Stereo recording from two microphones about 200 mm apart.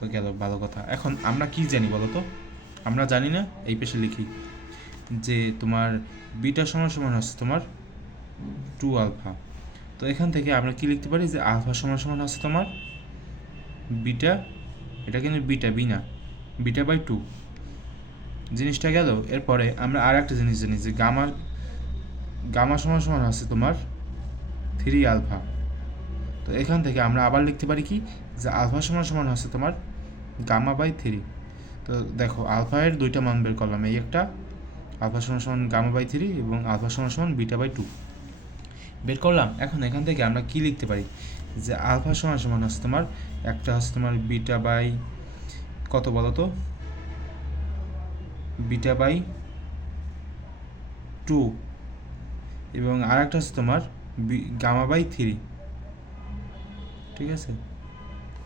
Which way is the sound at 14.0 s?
50° right (ahead or behind).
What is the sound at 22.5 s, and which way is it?
Speech, 50° right (ahead or behind).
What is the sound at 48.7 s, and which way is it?
Speech, 55° right (ahead or behind).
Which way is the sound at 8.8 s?
50° right (ahead or behind).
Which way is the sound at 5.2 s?
55° right (ahead or behind).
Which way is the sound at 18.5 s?
50° right (ahead or behind).